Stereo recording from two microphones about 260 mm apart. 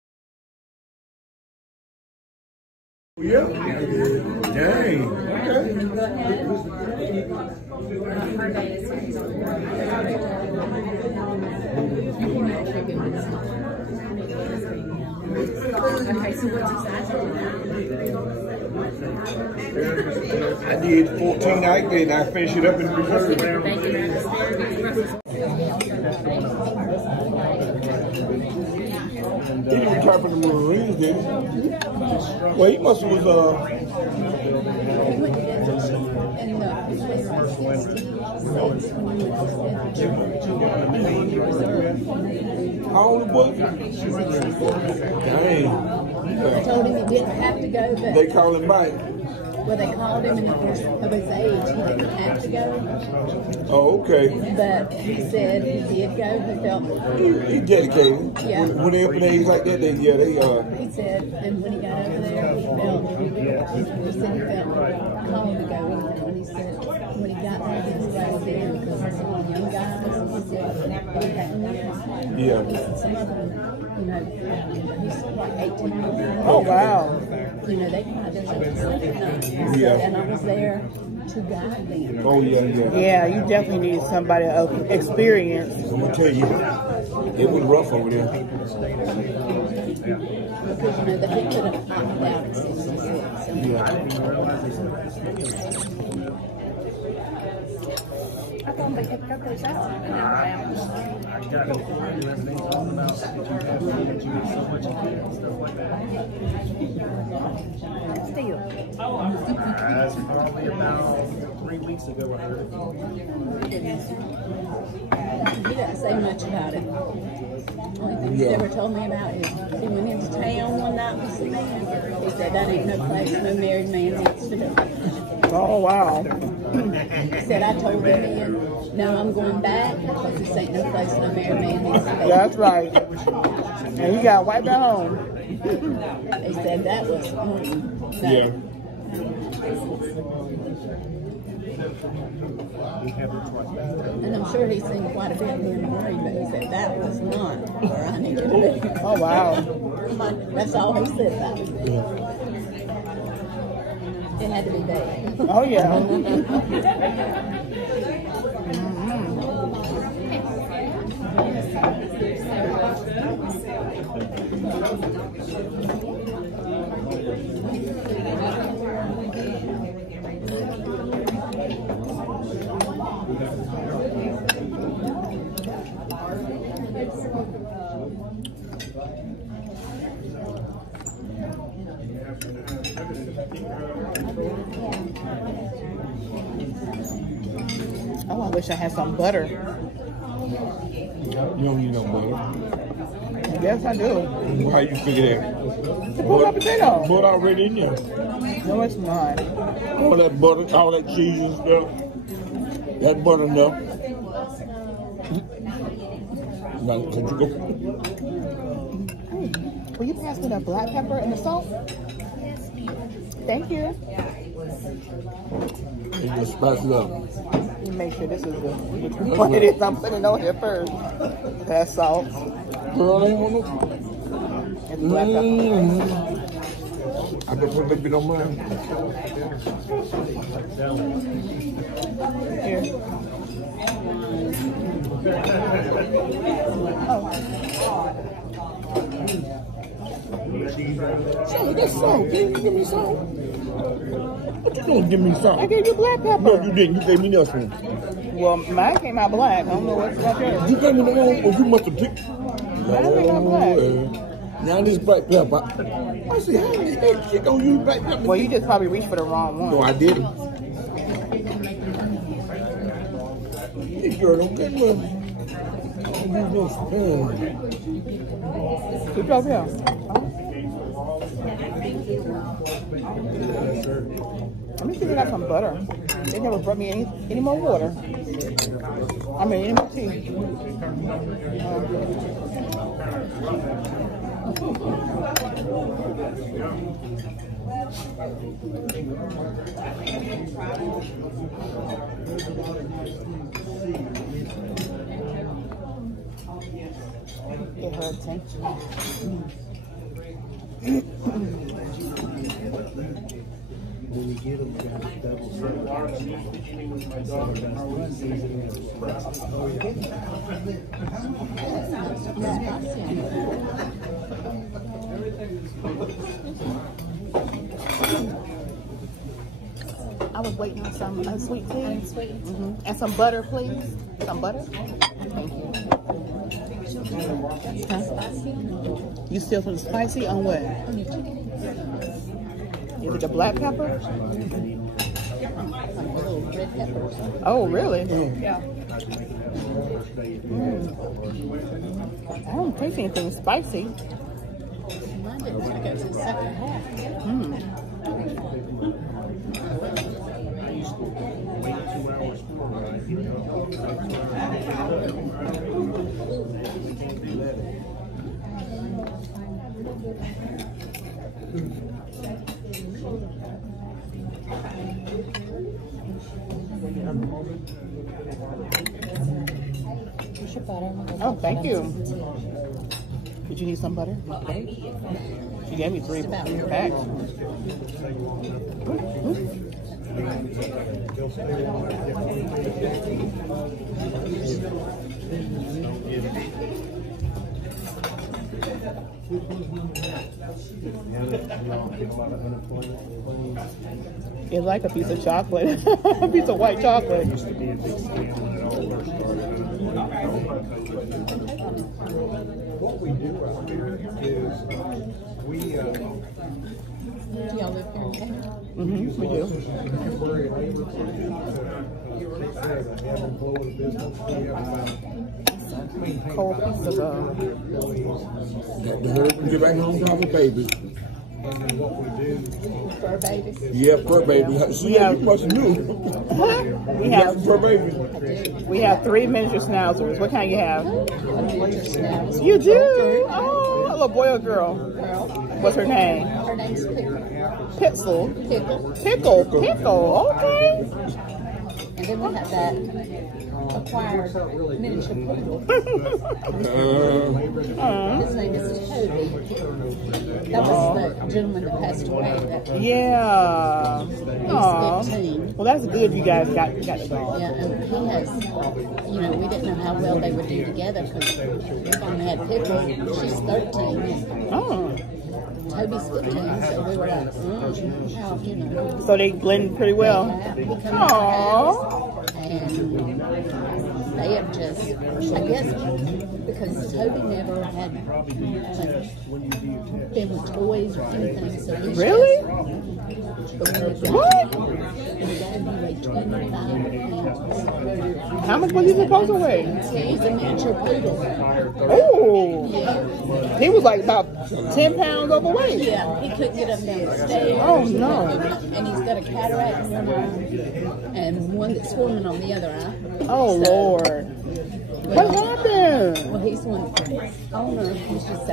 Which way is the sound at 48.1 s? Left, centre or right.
Right.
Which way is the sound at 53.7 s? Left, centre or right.
Right.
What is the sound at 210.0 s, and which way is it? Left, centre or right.
Speech, centre.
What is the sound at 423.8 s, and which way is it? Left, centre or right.
A man's voice, right.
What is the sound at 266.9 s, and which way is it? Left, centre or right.
Speech, right.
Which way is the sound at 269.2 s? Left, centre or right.
Centre.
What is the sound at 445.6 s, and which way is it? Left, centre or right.
Speech, centre.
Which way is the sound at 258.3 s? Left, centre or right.
Centre.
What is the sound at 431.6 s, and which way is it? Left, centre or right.
Speech, left.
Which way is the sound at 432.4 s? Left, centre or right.
Centre.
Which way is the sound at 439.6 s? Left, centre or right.
Centre.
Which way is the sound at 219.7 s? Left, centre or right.
Centre.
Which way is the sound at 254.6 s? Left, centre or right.
Right.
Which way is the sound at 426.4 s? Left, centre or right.
Centre.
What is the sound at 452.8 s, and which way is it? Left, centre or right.
Speech, centre.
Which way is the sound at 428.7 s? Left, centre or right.
Centre.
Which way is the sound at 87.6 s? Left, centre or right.
Right.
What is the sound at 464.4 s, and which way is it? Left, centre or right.
Music, centre.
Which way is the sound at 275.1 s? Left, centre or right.
Centre.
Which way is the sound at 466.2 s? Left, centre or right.
Left.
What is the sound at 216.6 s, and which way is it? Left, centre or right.
A man's voice, centre.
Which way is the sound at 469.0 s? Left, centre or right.
Centre.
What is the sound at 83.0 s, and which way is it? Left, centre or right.
A man's voice, centre.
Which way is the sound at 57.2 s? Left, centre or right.
Right.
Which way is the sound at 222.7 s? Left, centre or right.
Centre.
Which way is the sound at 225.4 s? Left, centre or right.
Centre.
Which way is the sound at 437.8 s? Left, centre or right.
Centre.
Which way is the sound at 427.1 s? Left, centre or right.
Right.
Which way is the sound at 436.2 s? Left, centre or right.
Left.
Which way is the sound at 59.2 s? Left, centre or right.
Right.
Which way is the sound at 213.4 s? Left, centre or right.
Centre.